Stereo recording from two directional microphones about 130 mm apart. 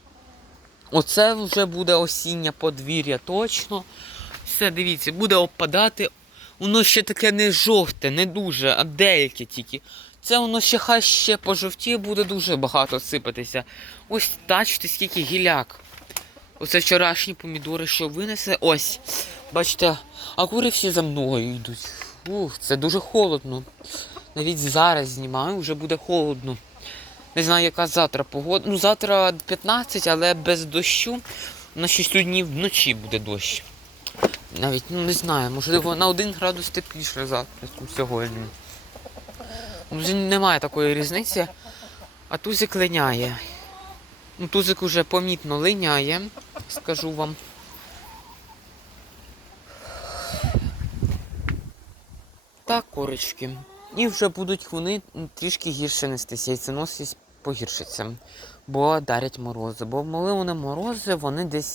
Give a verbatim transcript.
Оце вже буде осіннє подвір'я точно. Все, дивіться, буде опадати. Воно ще таке не жовте, не дуже, а деяке тільки. Це воно ще хай ще пожовтіє, буде дуже багато сипатися. Ось бачите, скільки гіляк. Оце вчорашні помідори, що винесе. Ось, бачите, а кури всі за мною йдуть. Ух, це дуже холодно. Навіть зараз знімаю, вже буде холодно. Не знаю, яка завтра погода. Ну, завтра п'ятнадцять, але без дощу. На шість днів вночі буде дощ. Навіть, ну не знаю, можливо, на один градус тепліше завтра, сьогодні. Вже немає такої різниці, а тузик линяє. Ну, тузик уже помітно линяє, скажу вам. Так, корочки. І вже будуть вони трішки гірше нестися, яйценосість погіршиться, бо дарять морози. Бо коли вони морози, вони десь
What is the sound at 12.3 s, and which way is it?
Speech, 35° left (ahead or behind).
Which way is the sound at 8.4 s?
15° left (ahead or behind).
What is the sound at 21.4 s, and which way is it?
Speech, 25° left (ahead or behind).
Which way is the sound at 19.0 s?
55° left (ahead or behind).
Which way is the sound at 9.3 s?
40° left (ahead or behind).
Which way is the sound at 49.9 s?
30° left (ahead or behind).